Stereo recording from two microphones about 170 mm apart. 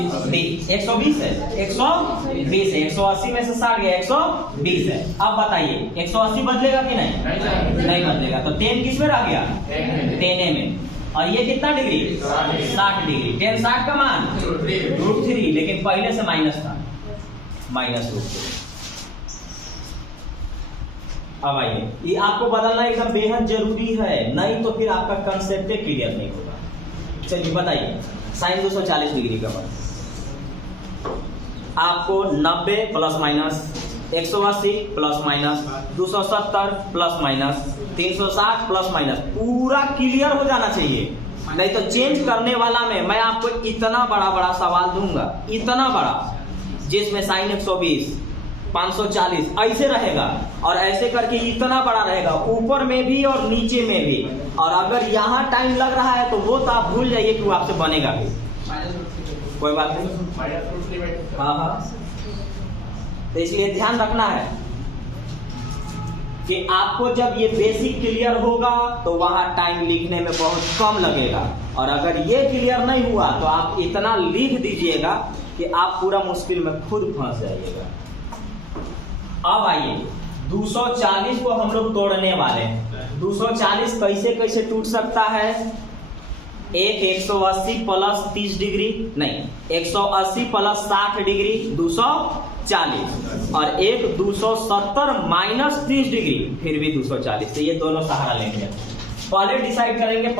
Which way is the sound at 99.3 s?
20° right (ahead or behind).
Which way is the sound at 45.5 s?
10° right (ahead or behind).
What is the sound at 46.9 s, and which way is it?
Speech, 10° right (ahead or behind).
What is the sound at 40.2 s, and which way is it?
A woman's voice, 15° right (ahead or behind).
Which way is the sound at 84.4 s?
20° right (ahead or behind).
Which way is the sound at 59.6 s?
15° right (ahead or behind).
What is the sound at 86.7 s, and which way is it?
A man's voice, 15° right (ahead or behind).